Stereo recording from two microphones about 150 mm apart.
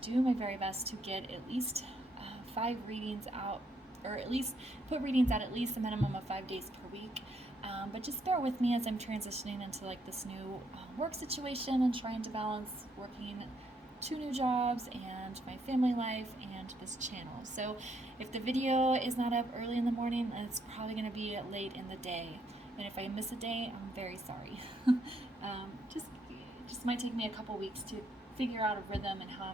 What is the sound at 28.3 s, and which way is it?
A woman's voice, 40° right (ahead or behind).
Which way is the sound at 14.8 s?
45° right (ahead or behind).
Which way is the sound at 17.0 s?
55° right (ahead or behind).